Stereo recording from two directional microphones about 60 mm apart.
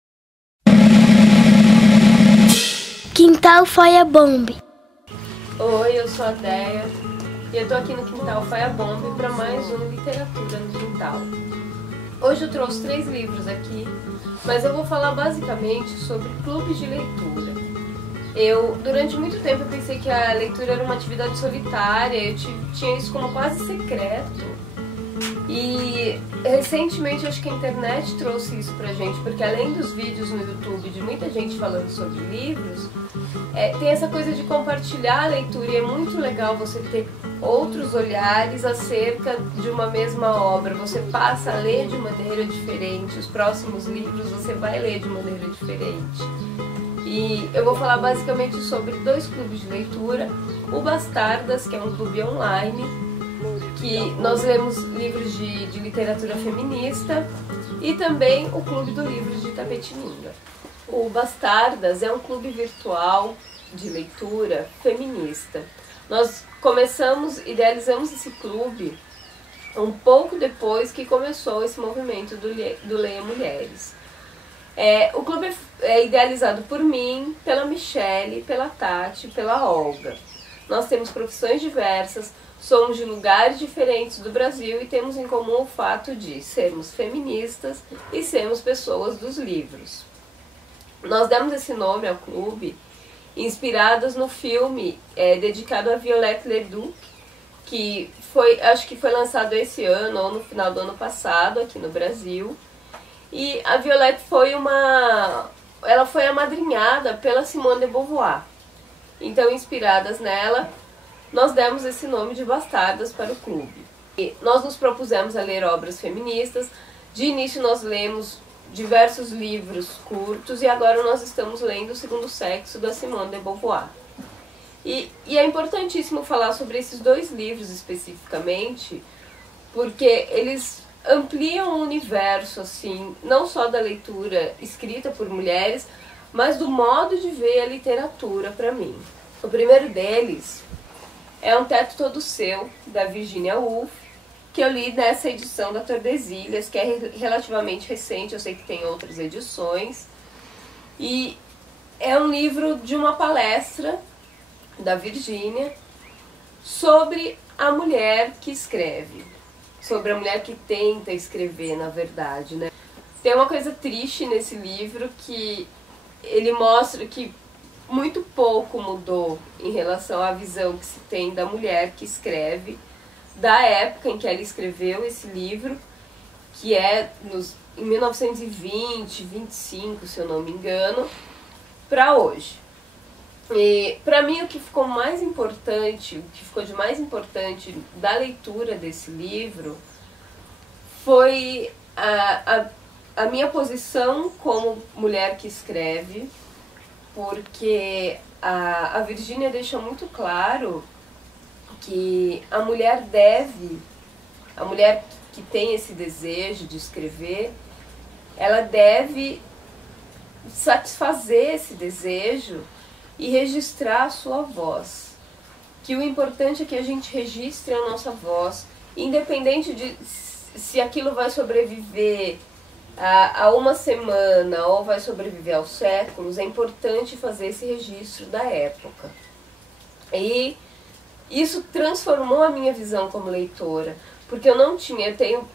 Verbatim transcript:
Quintal Firebomb. Oi, eu sou a Deia e eu tô aqui no Quintal Firebomb para mais um Literatura no Quintal. Hoje eu trouxe três livros aqui, mas eu vou falar basicamente sobre clubes de leitura. Eu, durante muito tempo, eu pensei que a leitura era uma atividade solitária, eu tinha isso como quase secreto. E recentemente acho que a internet trouxe isso pra gente, porque além dos vídeos no YouTube de muita gente falando sobre livros, é, tem essa coisa de compartilhar a leitura e é muito legal você ter outros olhares acerca de uma mesma obra. Você passa a ler de maneira diferente, os próximos livros você vai ler de maneira diferente. E eu vou falar basicamente sobre dois clubes de leitura, o Bastardas, que é um clube online, que nós lemos livros de, de literatura feminista, e também o Clube do Livro de Itapetininga. O Bastardas é um clube virtual de leitura feminista. Nós começamos, idealizamos esse clube um pouco depois que começou esse movimento do, do Leia Mulheres. É, o clube é idealizado por mim, pela Michele, pela Tati, pela Olga. Nós temos profissões diversas, somos de lugares diferentes do Brasil e temos em comum o fato de sermos feministas e sermos pessoas dos livros. Nós demos esse nome ao clube inspirados no filme é, dedicado a Violette Leduc, que foi, acho que foi lançado esse ano ou no final do ano passado aqui no Brasil. E a Violette foi uma, ela foi amadrinhada pela Simone de Beauvoir. Então, inspiradas nela, nós demos esse nome de Bastardas para o clube. E nós nos propusemos a ler obras feministas. De início nós lemos diversos livros curtos e agora nós estamos lendo O Segundo Sexo, da Simone de Beauvoir. E, e é importantíssimo falar sobre esses dois livros especificamente, porque eles ampliam o universo, assim, não só da leitura escrita por mulheres, mas do modo de ver a literatura para mim. O primeiro deles é Um Teto Todo Seu, da Virginia Woolf, que eu li nessa edição da Tordesilhas, que é relativamente recente, eu sei que tem outras edições. E é um livro de uma palestra da Virginia sobre a mulher que escreve, sobre a mulher que tenta escrever, na verdade, né? Tem uma coisa triste nesse livro, que ele mostra que muito pouco mudou em relação à visão que se tem da mulher que escreve, da época em que ela escreveu esse livro, que é nos, em mil novecentos e vinte, vinte e cinco, se eu não me engano, para hoje. E para mim o que ficou mais importante, o que ficou de mais importante da leitura desse livro foi a, a, a minha posição como mulher que escreve, porque a, a Virginia deixa muito claro que a mulher deve, a mulher que tem esse desejo de escrever, ela deve satisfazer esse desejo e registrar a sua voz. Que o importante é que a gente registre a nossa voz, independente de se aquilo vai sobreviver a, a uma semana ou vai sobreviver aos séculos, é importante fazer esse registro da época. E isso transformou a minha visão como leitora, porque eu não tinha, eu tenho,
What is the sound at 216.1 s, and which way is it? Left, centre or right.
Speech, centre.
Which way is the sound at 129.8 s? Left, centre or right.
Centre.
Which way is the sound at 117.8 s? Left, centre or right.
Centre.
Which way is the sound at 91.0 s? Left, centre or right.
Centre.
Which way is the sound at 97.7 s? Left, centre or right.
Centre.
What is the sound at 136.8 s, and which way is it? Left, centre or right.
A woman's voice, centre.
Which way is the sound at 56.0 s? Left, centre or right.
Centre.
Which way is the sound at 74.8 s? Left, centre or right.
Centre.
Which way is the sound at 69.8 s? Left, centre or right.
Centre.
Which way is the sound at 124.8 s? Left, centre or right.
Centre.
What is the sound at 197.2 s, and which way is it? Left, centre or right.
Speech, centre.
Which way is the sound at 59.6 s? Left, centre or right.
Centre.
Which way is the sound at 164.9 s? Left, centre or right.
Centre.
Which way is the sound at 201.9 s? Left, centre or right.
Centre.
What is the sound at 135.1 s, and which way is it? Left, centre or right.
Speech, right.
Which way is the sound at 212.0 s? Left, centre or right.
Centre.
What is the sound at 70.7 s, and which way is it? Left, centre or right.
A woman's voice, centre.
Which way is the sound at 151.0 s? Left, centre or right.
Centre.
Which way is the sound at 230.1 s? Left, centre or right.
Centre.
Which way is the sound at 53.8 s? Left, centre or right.
Centre.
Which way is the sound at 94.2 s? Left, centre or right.
Centre.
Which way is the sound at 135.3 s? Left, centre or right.
Centre.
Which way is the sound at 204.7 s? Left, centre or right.
Centre.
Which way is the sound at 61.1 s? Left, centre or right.
Centre.